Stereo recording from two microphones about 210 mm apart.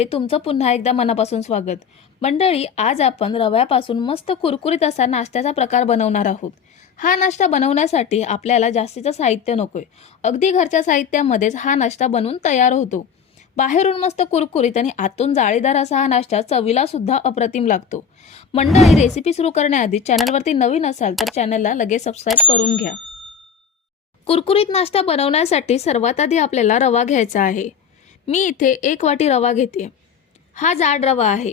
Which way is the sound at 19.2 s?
30° left (ahead or behind).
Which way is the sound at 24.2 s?
25° left (ahead or behind).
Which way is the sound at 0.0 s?
25° left (ahead or behind).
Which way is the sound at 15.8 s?
30° left (ahead or behind).